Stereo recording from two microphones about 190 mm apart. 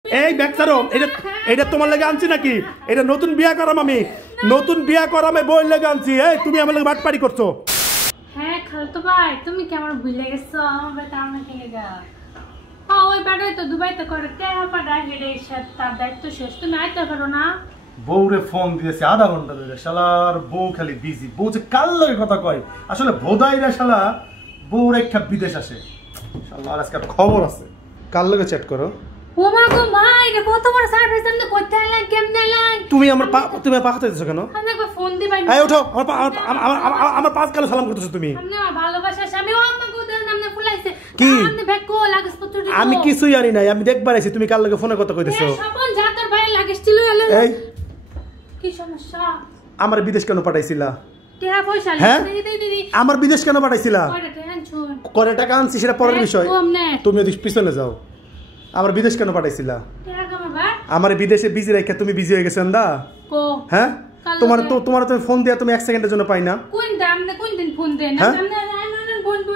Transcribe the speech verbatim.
এই ব্যাগটারও এটা এটা তোমার লাগে আনছি নাকি? এটা নতুন বিয়া করাম আমি, নতুন বিয়া করামে বই লাগে আনছি। এই তুমি আমার লাগে বাটপাড়ি করছো। হ্যাঁ খালতো ভাই তুমি কি আমার ভুলে গেছো? আমার বেটা আমার থেকে গা হ্যাঁ ওই বেটাই তো দুবাইতে করে টেহা পাড়া হেডে সাথে তার দায়িত্ব শেষ, তুমি আইতে পারো না? বউরে ফোন দিয়েছে আধা ঘন্টা ধরে, শালার বউ খালি বিজি। বউ যে কাল লাগে কথা কয়, আসলে ভোদাইরা শালা বউর একটা বিদেশ আসে। শালার আজকে খবর আছে, কাল লাগে চ্যাট করো। ও মা গো মা, এটা কত বড় সারপ্রাইজ! আমি কইতে আইলাম কেমনে আইলাম? তুমি আমার পা তুমি পা হাতে দিছো কেন? আমি একবার ফোন দি ভাই। এই ওঠো, আমার আমার আমার পাঁচ কালে সালাম করতেছো তুমি। আপনি আমার ভালোবাসা স্বামী, ও আম্মা কো দেন নামে ফুলাইছে কি? আপনি ব্যাগ কো লাগস পত্র দিছো? আমি কিছুই জানি না, আমি দেখবার আইছি তুমি কাল লাগে ফোনে কথা কইতেছো। এই স্বপন জাতর ভাই লাগস ছিল এলে। এই কি সমস্যা? আমার বিদেশ কেন পাঠাইছিলা? টিয়া পয়সা লাগি দিদি দিদি। আমার বিদেশ কেন পাঠাইছিলা? কয়টা টাকা আনছো? কয়টা টাকা আনছি সেটা পরের বিষয়, তুমি ওদিক পিছনে যাও। আমার বিদেশ কেন পাঠাইছিলা? আমার বিদেশে বিজি রেখে তুমি বিজি হয়ে গেছেন দা? হ্যাঁ তোমার তো তোমার তুমি ফোন দিয়া তুমি এক সেকেন্ডের জন্য পাই না। কোন দাম না কোন দিন ফোন দেন না?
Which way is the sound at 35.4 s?
5° right (ahead or behind).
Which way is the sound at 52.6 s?
30° left (ahead or behind).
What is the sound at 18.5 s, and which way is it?
A man's voice, 10° left (ahead or behind).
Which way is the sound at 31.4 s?
35° left (ahead or behind).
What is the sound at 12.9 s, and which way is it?
Speech, 15° left (ahead or behind).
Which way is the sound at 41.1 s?
15° left (ahead or behind).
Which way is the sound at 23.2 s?
5° left (ahead or behind).